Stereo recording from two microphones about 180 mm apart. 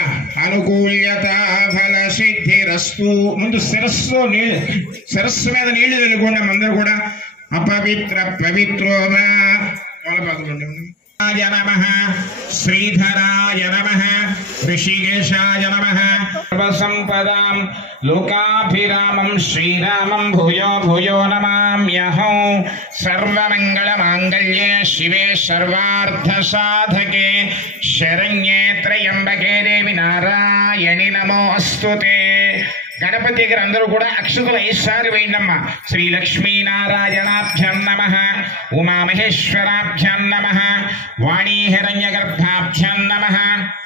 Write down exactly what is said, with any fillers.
అనుకూల్యత ఫల సిద్ధిరస్తు. ముందు శిరస్సు నీళ్ళు, శిరస్సు మీద నీళ్లు తెలుగుండా అందరూ కూడా అపవిత్ర పవిత్రోమా నమః శ్రీధరాయ నమః ఋషికేశాయ నమః సర్వసంపదాం లోకాభిరామం శ్రీరామం భూయో భూయో నమామ్యహం. సర్వమంగళమాంగళ్యే శివే సర్వార్థసాధకే శరణ్యే త్రయంబకే దేవి నారాయణి నమోస్తుతే. గణపతి దగ్గర అందరూ కూడా అక్షతులు ఐసారి వేయండమ్మా. శ్రీ లక్ష్మీనారాయణాభ్యం నమః, ఉమామహేశ్వరాభ్యం నమః, వాణీహిరణ్యగర్భాభ్యం నమః,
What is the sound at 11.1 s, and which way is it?
A man's voice, 55° left (ahead or behind).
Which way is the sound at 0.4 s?
55° left (ahead or behind).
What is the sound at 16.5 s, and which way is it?
Speech, 40° right (ahead or behind).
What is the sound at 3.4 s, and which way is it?
A man's voice, 50° left (ahead or behind).